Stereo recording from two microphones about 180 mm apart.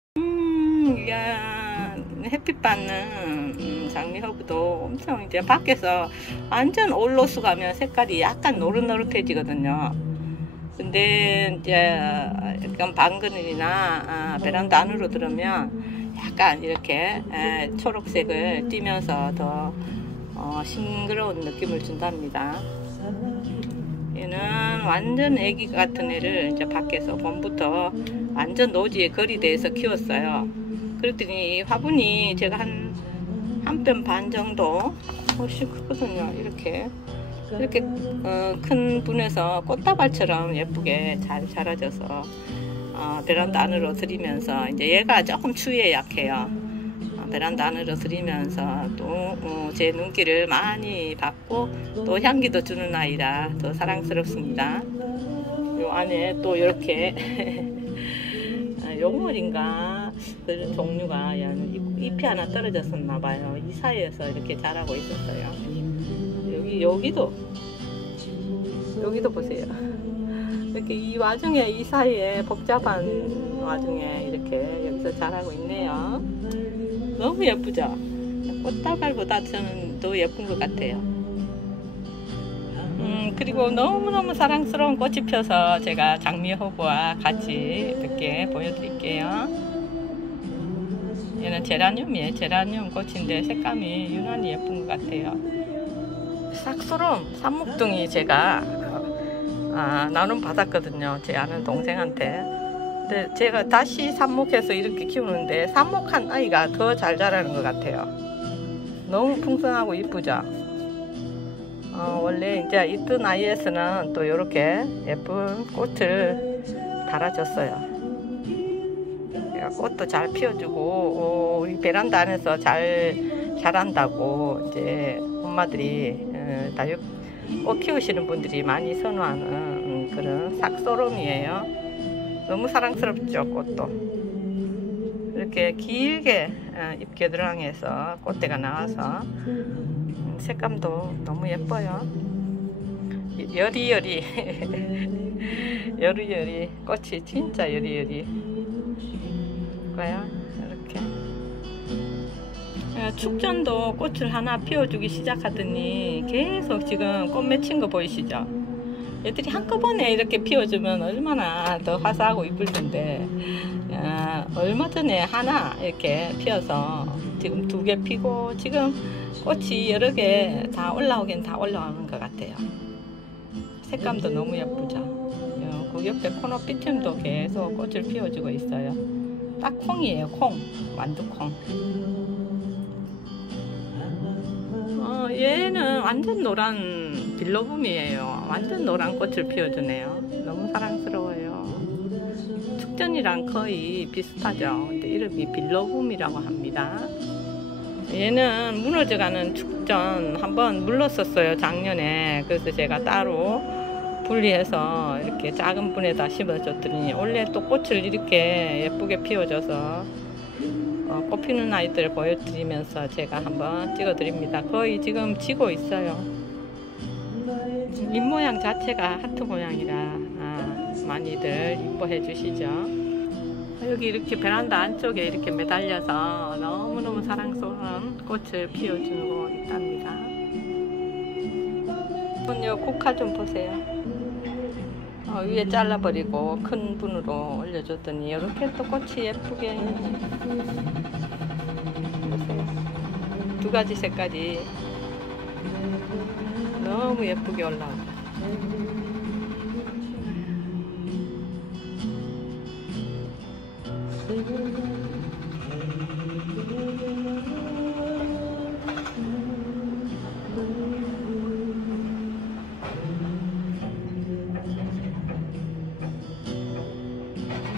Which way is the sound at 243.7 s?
Centre (ahead or behind).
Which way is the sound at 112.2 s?
10° right (ahead or behind).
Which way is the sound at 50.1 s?
60° right (ahead or behind).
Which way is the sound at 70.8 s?
25° left (ahead or behind).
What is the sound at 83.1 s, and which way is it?
Speech, 5° right (ahead or behind).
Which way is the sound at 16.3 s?
65° right (ahead or behind).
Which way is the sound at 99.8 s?
5° right (ahead or behind).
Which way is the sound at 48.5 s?
5° right (ahead or behind).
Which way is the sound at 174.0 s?
5° right (ahead or behind).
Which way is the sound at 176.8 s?
Centre (ahead or behind).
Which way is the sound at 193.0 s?
10° left (ahead or behind).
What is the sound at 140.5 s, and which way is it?
Speech, 5° right (ahead or behind).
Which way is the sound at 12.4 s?
50° right (ahead or behind).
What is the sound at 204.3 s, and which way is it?
Speech, centre (ahead or behind).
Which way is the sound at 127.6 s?
5° right (ahead or behind).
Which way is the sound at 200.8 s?
Centre (ahead or behind).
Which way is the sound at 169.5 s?
Centre (ahead or behind).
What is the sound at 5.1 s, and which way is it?
Speech, 5° right (ahead or behind).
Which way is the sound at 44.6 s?
55° right (ahead or behind).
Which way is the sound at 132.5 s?
5° right (ahead or behind).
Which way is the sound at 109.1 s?
10° right (ahead or behind).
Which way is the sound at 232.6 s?
Centre (ahead or behind).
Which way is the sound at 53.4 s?
5° right (ahead or behind).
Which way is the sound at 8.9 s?
55° right (ahead or behind).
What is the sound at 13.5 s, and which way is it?
Speech, centre (ahead or behind).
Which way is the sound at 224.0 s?
5° left (ahead or behind).